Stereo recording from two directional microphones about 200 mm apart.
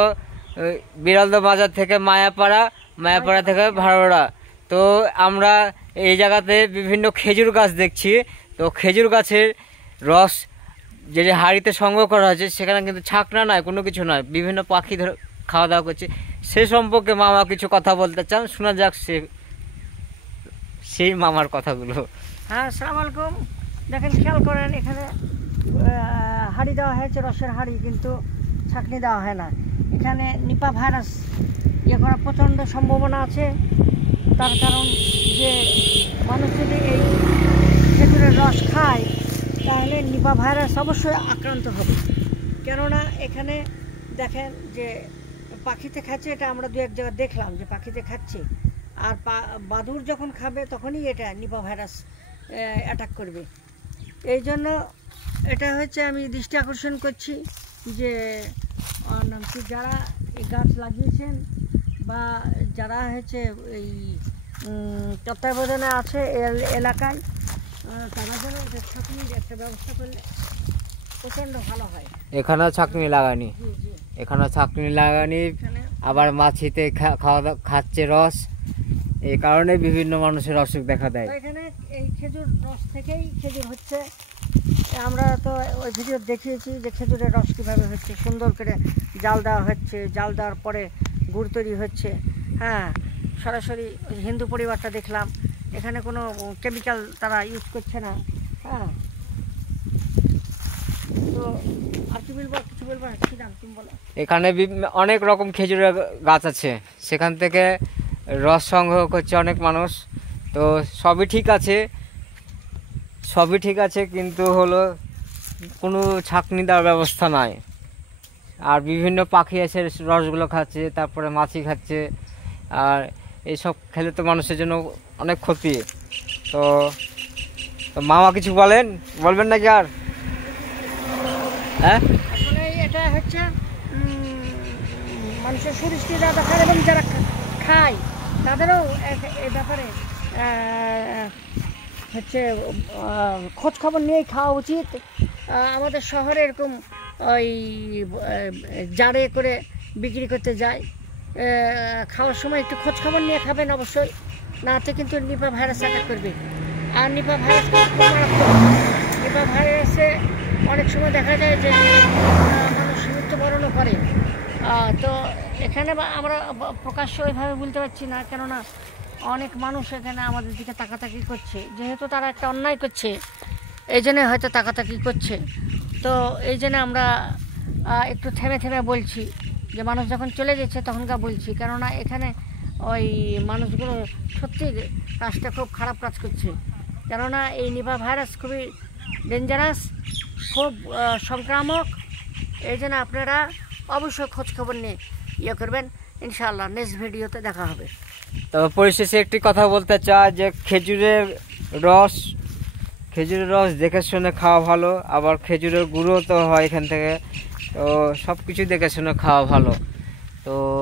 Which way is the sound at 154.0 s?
45° left (ahead or behind).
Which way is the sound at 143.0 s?
25° left (ahead or behind).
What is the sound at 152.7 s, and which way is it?
Speech, 10° right (ahead or behind).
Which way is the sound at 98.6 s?
30° right (ahead or behind).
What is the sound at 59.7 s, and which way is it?
Speech, 65° left (ahead or behind).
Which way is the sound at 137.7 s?
55° left (ahead or behind).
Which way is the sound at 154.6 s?
60° left (ahead or behind).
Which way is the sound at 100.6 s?
10° right (ahead or behind).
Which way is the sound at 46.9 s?
40° left (ahead or behind).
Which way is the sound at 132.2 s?
45° left (ahead or behind).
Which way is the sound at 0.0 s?
5° right (ahead or behind).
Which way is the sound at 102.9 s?
40° right (ahead or behind).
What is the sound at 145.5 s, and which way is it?
Speech, 60° left (ahead or behind).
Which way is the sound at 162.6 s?
60° left (ahead or behind).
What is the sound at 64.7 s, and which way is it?
Speech, 35° left (ahead or behind).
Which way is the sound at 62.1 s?
65° left (ahead or behind).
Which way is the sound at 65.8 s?
Centre (ahead or behind).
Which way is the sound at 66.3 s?
15° right (ahead or behind).